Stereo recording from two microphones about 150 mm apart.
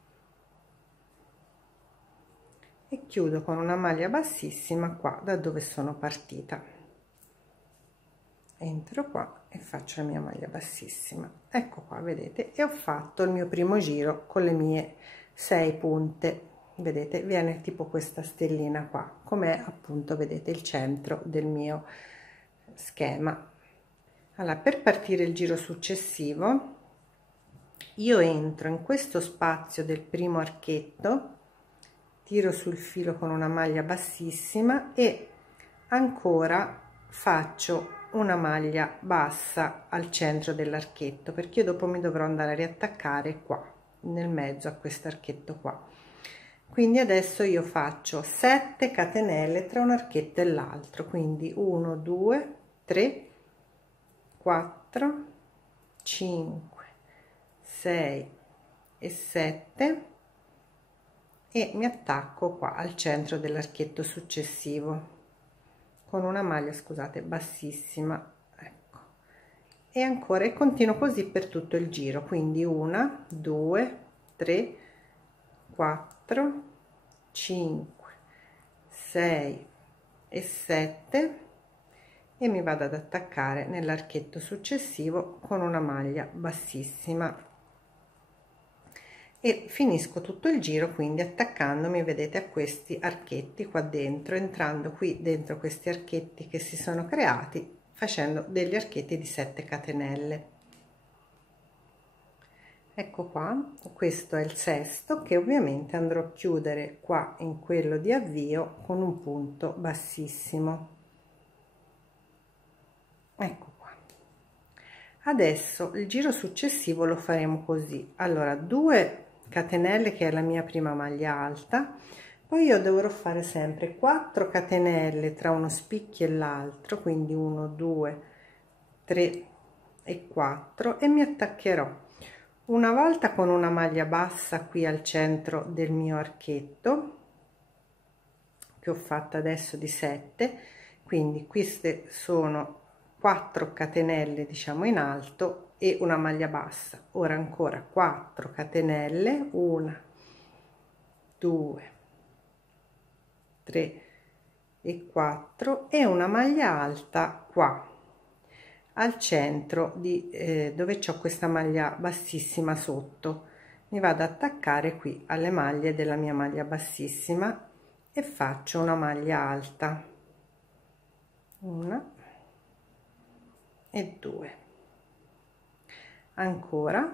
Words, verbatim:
e chiudo con una maglia bassissima qua da dove sono partita. Entro qua e faccio la mia maglia bassissima. Ecco qua, vedete, e ho fatto il mio primo giro con le mie sei punte. Vedete, viene tipo questa stellina qua, come appunto vedete il centro del mio schema. Allora, per partire il giro successivo io entro in questo spazio del primo archetto, tiro sul filo con una maglia bassissima e ancora faccio una maglia bassa al centro dell'archetto, perché io dopo mi dovrò andare a riattaccare qua nel mezzo a questo archetto qua. Quindi adesso io faccio sette catenelle tra un archetto e l'altro, quindi uno, due, tre, quattro, cinque, sei e sette e mi attacco qua al centro dell'archetto successivo con una maglia, scusate, bassissima, ecco, e ancora, e continuo così per tutto il giro, quindi una, due, tre, quattro, cinque, sei e sette e mi vado ad attaccare nell'archetto successivo con una maglia bassissima e finisco tutto il giro, quindi attaccandomi, vedete, a questi archetti qua dentro, entrando qui dentro questi archetti che si sono creati, facendo degli archetti di sette catenelle. Ecco qua, questo è il sesto, che ovviamente andrò a chiudere qua in quello di avvio con un punto bassissimo. Ecco qua. Adesso il giro successivo lo faremo così. Allora, due catenelle, che è la mia prima maglia alta, poi io dovrò fare sempre quattro catenelle tra uno spicchio e l'altro, quindi uno, due, tre e quattro, e mi attaccherò una volta con una maglia bassa qui al centro del mio archetto che ho fatto adesso di sette, quindi queste sono quattro catenelle, diciamo, in alto e una maglia bassa. Ora ancora quattro catenelle, una, due, tre e quattro e una maglia alta qua al centro di eh, dove c'ho questa maglia bassissima sotto. Mi vado ad attaccare qui alle maglie della mia maglia bassissima e faccio una maglia alta, una e due, ancora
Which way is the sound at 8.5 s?
15° left (ahead or behind).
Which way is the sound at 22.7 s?
5° left (ahead or behind).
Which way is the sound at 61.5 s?
5° left (ahead or behind).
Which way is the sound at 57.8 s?
5° left (ahead or behind).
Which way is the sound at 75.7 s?
10° left (ahead or behind).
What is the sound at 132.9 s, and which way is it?
Speech, 10° left (ahead or behind).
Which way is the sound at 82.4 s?
5° left (ahead or behind).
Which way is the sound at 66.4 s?
5° left (ahead or behind).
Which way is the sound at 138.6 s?
10° left (ahead or behind).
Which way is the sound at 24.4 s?
5° left (ahead or behind).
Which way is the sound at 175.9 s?
10° left (ahead or behind).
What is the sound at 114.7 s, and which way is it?
A woman's voice, 10° left (ahead or behind).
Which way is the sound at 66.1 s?
10° left (ahead or behind).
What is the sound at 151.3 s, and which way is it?
Speech, 10° left (ahead or behind).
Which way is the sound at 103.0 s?
5° left (ahead or behind).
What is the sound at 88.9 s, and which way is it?
A woman's voice, 5° left (ahead or behind).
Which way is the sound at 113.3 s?
15° left (ahead or behind).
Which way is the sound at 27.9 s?
5° left (ahead or behind).